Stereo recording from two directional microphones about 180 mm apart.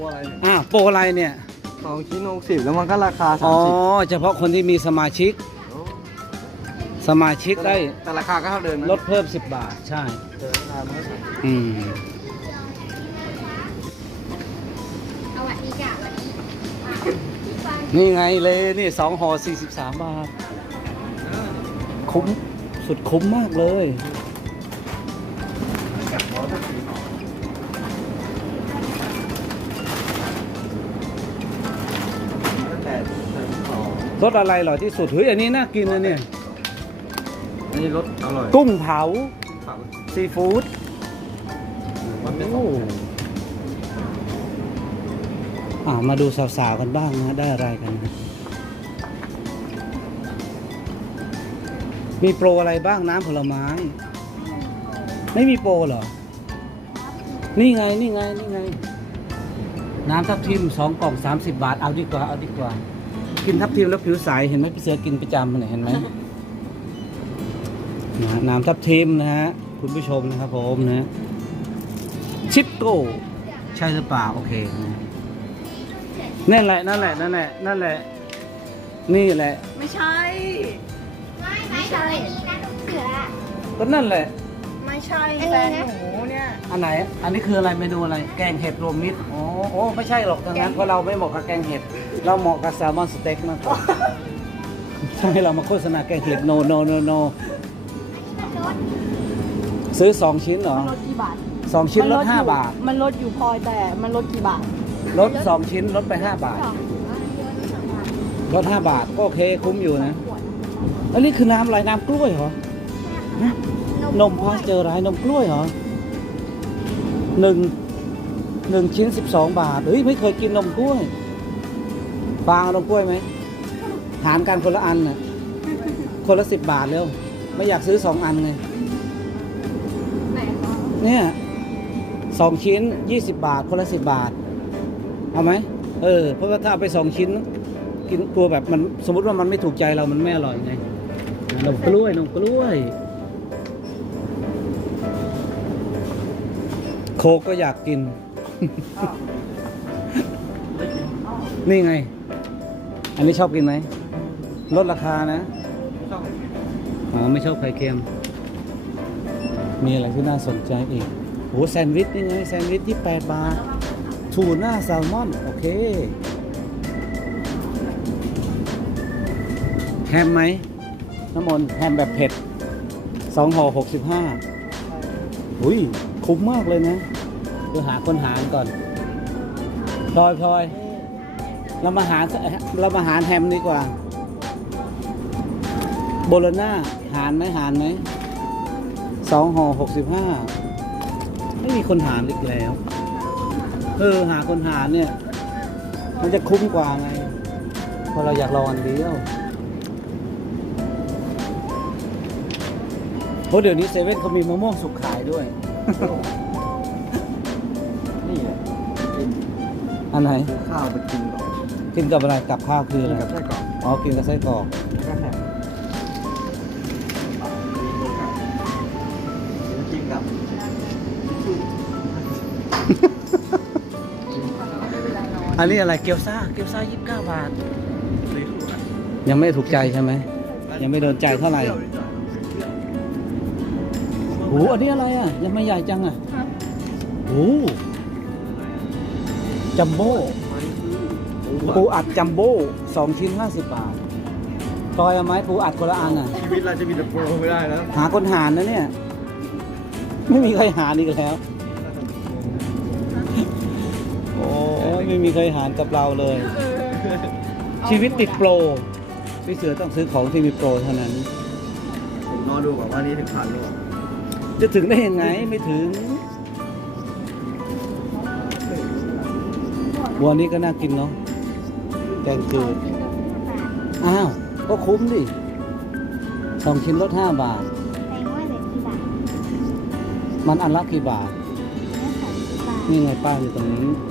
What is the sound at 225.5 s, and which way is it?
Speech, 20° left (ahead or behind).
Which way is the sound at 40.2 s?
5° left (ahead or behind).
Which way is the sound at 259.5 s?
40° left (ahead or behind).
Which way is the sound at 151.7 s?
65° left (ahead or behind).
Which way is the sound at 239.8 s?
Centre (ahead or behind).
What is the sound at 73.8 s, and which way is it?
A woman's voice, 15° left (ahead or behind).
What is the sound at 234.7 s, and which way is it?
Speech, 25° left (ahead or behind).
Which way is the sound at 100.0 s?
30° left (ahead or behind).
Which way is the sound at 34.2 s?
50° left (ahead or behind).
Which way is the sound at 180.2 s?
60° left (ahead or behind).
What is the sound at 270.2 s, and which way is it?
Speech, 35° left (ahead or behind).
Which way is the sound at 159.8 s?
40° left (ahead or behind).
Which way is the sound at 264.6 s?
45° left (ahead or behind).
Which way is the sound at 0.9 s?
25° left (ahead or behind).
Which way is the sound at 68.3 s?
35° left (ahead or behind).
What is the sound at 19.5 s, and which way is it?
Speech, centre (ahead or behind).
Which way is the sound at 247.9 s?
20° left (ahead or behind).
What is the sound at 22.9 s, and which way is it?
Speech, 35° left (ahead or behind).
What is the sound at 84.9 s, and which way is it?
A woman's voice, 90° left.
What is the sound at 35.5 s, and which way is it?
Speech, 65° left (ahead or behind).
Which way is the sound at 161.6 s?
45° left (ahead or behind).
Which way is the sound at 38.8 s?
15° left (ahead or behind).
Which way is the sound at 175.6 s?
20° left (ahead or behind).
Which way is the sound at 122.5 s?
20° left (ahead or behind).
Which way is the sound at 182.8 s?
30° left (ahead or behind).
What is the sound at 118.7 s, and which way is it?
Speech, 25° left (ahead or behind).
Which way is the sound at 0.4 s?
45° left (ahead or behind).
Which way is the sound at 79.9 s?
85° left.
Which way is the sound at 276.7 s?
25° left (ahead or behind).